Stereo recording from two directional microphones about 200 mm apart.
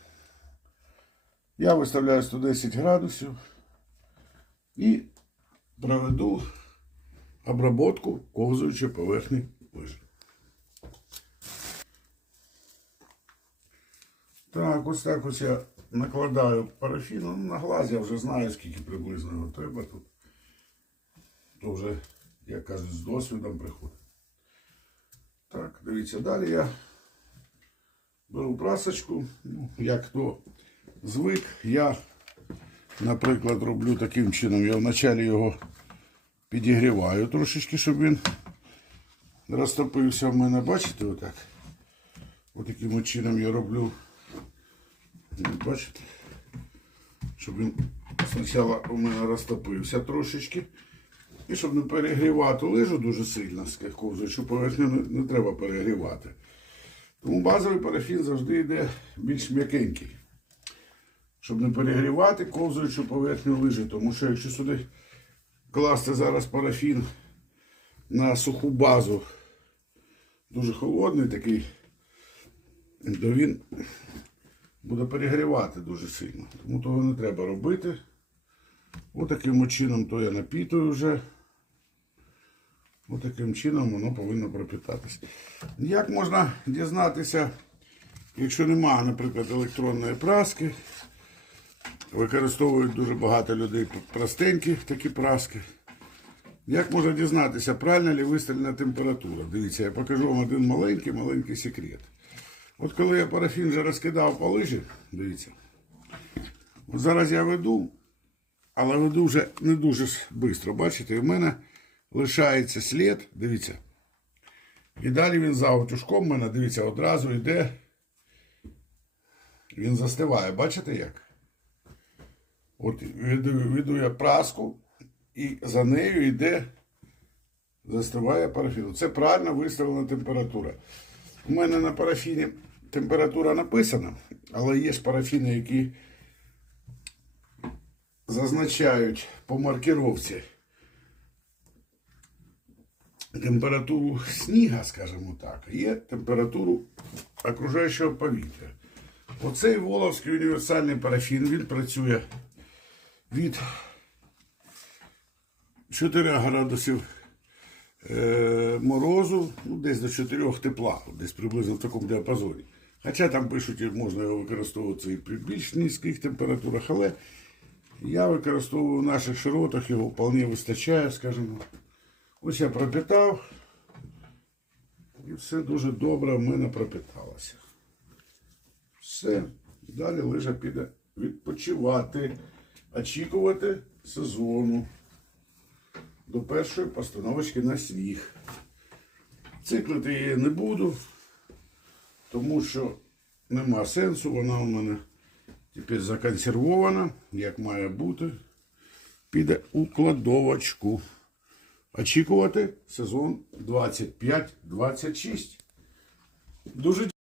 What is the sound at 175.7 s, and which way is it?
Speech, 35° left (ahead or behind).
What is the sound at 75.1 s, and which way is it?
Speech, 40° left (ahead or behind).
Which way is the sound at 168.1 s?
40° left (ahead or behind).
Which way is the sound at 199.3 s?
40° left (ahead or behind).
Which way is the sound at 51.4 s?
40° left (ahead or behind).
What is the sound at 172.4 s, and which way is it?
Speech, 45° left (ahead or behind).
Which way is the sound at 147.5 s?
50° left (ahead or behind).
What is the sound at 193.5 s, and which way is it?
Speech, 35° left (ahead or behind).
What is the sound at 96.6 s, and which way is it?
Speech, 45° left (ahead or behind).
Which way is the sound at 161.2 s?
45° left (ahead or behind).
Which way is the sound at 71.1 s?
40° left (ahead or behind).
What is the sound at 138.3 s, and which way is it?
Speech, 45° left (ahead or behind).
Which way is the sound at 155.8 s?
50° left (ahead or behind).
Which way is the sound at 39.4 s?
40° left (ahead or behind).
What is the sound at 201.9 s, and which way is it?
Speech, 40° left (ahead or behind).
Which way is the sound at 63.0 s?
35° left (ahead or behind).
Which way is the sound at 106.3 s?
45° left (ahead or behind).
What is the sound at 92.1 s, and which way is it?
Speech, 45° left (ahead or behind).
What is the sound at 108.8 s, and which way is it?
Speech, 45° left (ahead or behind).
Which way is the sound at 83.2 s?
35° left (ahead or behind).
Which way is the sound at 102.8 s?
45° left (ahead or behind).